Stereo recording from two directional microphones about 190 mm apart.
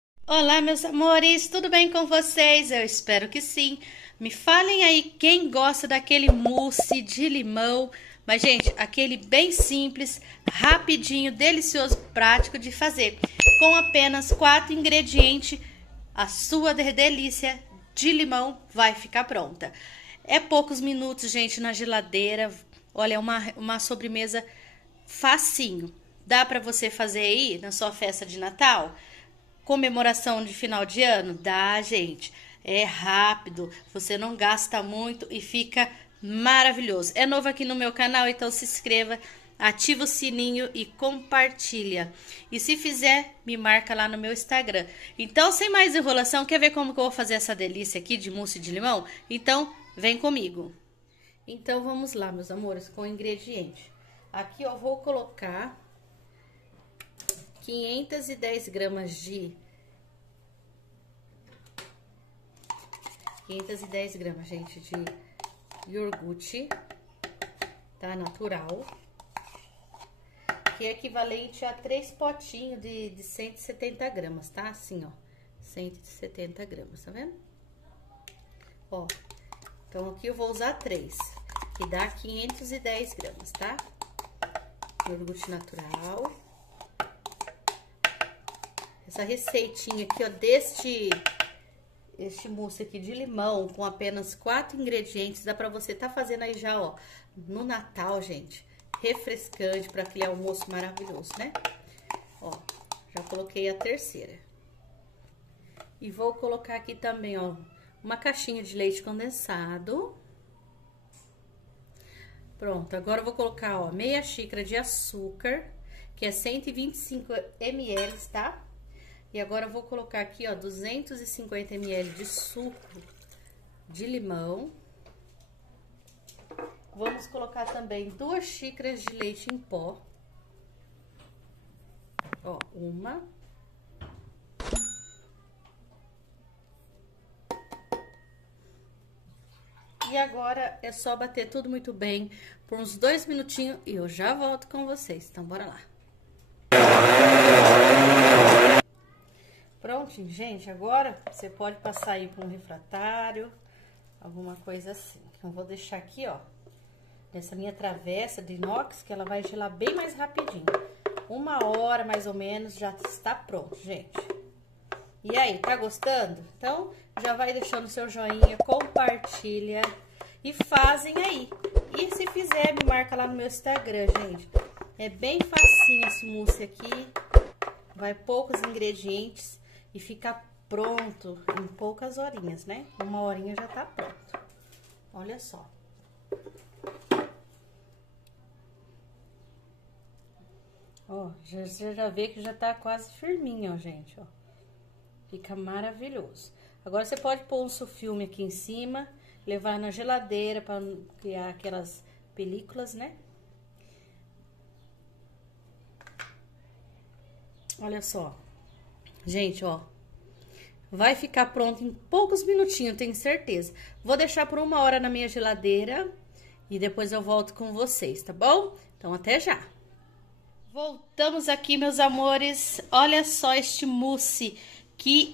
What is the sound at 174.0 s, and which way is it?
Chopping, centre (ahead or behind).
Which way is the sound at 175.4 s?
Centre (ahead or behind).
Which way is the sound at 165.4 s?
35° left (ahead or behind).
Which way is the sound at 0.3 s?
5° left (ahead or behind).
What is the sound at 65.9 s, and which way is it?
Speech, 50° left (ahead or behind).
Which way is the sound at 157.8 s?
35° left (ahead or behind).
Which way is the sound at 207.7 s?
50° left (ahead or behind).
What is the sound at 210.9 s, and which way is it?
A woman's voice, 50° left (ahead or behind).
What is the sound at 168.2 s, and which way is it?
Chopping, centre (ahead or behind).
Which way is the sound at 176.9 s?
Centre (ahead or behind).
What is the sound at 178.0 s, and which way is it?
Speech, 35° left (ahead or behind).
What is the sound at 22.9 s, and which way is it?
Speech, centre (ahead or behind).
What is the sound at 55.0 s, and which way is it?
A woman's voice, 55° left (ahead or behind).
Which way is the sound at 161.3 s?
25° left (ahead or behind).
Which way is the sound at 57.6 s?
65° left (ahead or behind).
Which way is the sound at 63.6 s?
55° left (ahead or behind).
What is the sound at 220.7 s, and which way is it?
A woman's voice, 5° left (ahead or behind).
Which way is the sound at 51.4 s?
45° left (ahead or behind).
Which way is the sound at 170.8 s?
30° left (ahead or behind).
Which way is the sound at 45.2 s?
Centre (ahead or behind).